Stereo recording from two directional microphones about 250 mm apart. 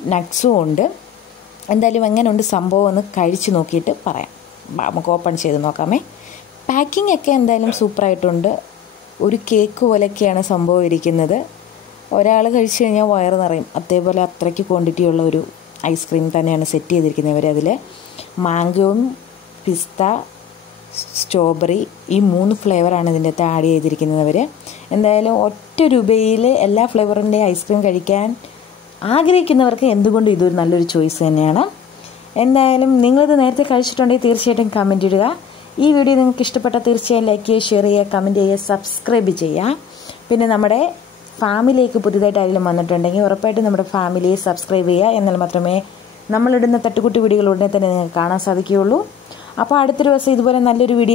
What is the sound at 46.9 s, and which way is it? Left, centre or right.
A woman's voice, left.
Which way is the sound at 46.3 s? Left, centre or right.
Centre.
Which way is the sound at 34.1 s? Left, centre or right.
Left.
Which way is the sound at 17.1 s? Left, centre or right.
Left.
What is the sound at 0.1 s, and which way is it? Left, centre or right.
A woman's voice, left.